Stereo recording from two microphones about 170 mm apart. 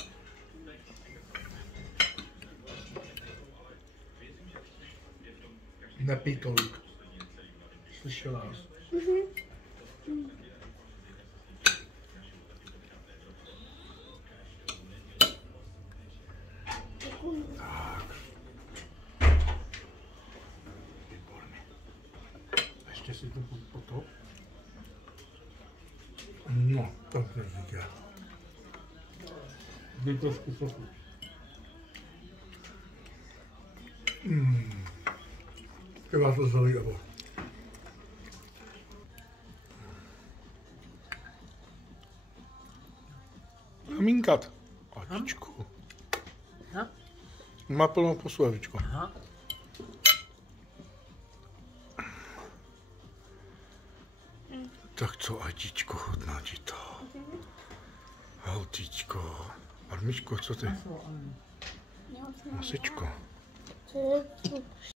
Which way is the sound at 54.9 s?
5° right (ahead or behind).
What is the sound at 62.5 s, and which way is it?
A woman's voice, 5° right (ahead or behind).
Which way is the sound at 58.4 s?
5° right (ahead or behind).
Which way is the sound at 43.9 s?
5° right (ahead or behind).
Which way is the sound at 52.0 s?
5° right (ahead or behind).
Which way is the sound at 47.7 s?
5° right (ahead or behind).